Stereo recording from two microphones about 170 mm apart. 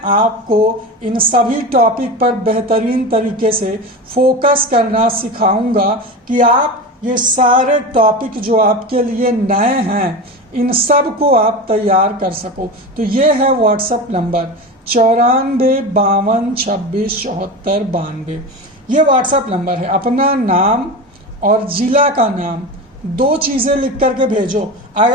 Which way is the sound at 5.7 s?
55° right (ahead or behind).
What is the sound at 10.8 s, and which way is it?
Speech, 60° right (ahead or behind).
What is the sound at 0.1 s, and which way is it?
Speech, 55° right (ahead or behind).